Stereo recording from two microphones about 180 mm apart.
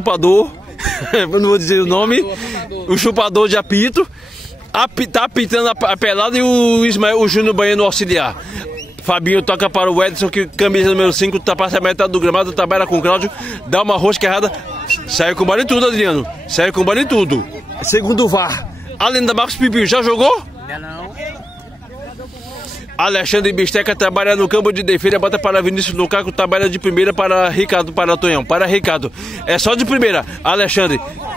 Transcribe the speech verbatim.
chupador, não vou dizer o nome, o chupador de apito, tá apitando a pelada e o Ismael, o Júnior Baiano auxiliar. Fabinho toca para o Edson, que camisa número cinco, tá passa a metade do gramado, trabalha com o Cláudio, dá uma rosca errada, sai com bola em tudo, Adriano, sai com bola em tudo. Segundo o V A R, além da Marcos Pipio, já jogou? Não. Alexandre Bisteca trabalha no campo de defesa, bota para Vinícius Lukaku, trabalha de primeira para Ricardo, para Tonhão, para Ricardo. É só de primeira, Alexandre.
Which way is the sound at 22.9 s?
5° left (ahead or behind).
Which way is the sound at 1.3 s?
20° left (ahead or behind).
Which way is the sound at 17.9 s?
25° left (ahead or behind).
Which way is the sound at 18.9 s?
Centre (ahead or behind).